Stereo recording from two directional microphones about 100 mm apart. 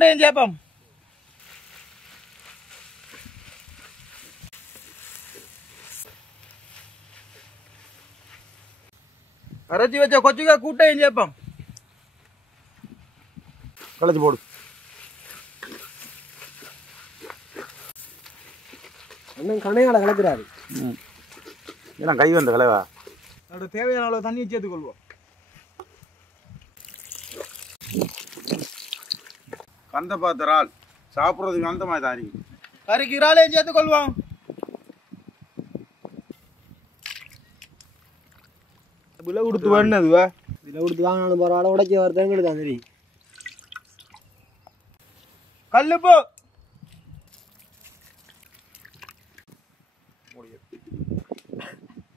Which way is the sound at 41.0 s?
35° right (ahead or behind).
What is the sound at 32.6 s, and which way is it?
A man's voice, 15° left (ahead or behind).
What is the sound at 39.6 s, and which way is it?
Speech, 10° right (ahead or behind).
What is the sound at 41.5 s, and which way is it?
Speech, 50° right (ahead or behind).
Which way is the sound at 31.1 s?
Centre (ahead or behind).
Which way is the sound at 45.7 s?
15° left (ahead or behind).